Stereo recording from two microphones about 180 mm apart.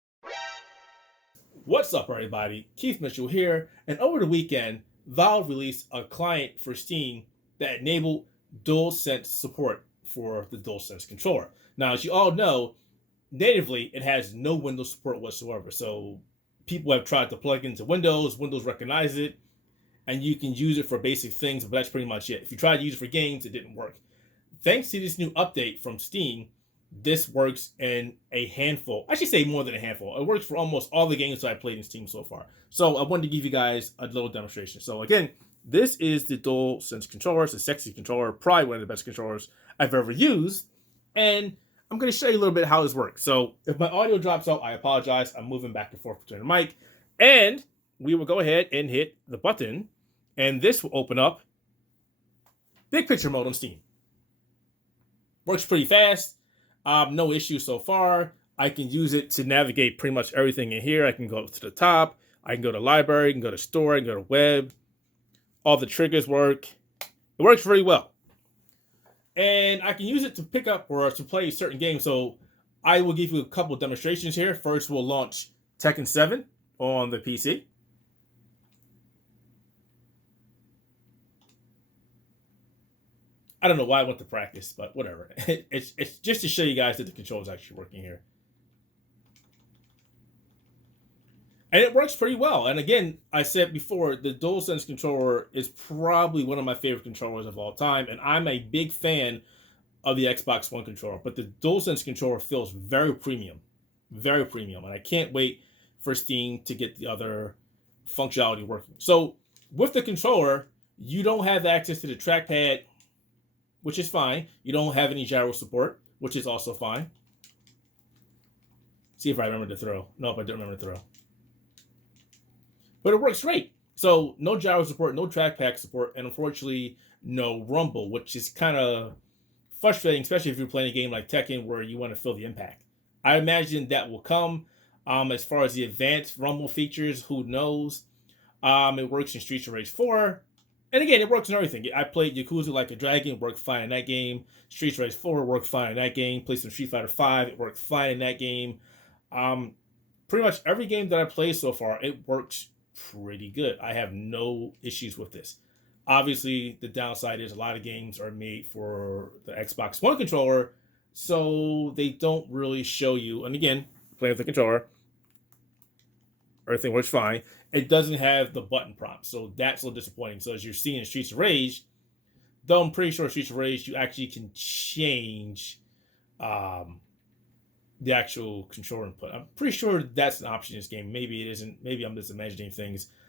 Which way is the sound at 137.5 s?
40° left (ahead or behind).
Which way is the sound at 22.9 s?
40° left (ahead or behind).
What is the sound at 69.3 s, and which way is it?
Speech, 35° left (ahead or behind).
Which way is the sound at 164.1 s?
10° left (ahead or behind).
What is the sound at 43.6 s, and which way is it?
Speech, 25° left (ahead or behind).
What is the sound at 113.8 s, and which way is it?
Speech, 35° left (ahead or behind).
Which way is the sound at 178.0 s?
40° left (ahead or behind).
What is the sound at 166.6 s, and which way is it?
Speech, 10° left (ahead or behind).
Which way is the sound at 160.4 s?
40° left (ahead or behind).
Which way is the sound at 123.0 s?
35° left (ahead or behind).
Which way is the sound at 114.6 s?
35° left (ahead or behind).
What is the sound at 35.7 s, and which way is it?
Speech, 10° left (ahead or behind).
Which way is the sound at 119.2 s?
35° left (ahead or behind).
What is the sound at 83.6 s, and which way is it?
Speech, 40° left (ahead or behind).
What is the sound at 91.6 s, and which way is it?
Speech, 40° left (ahead or behind).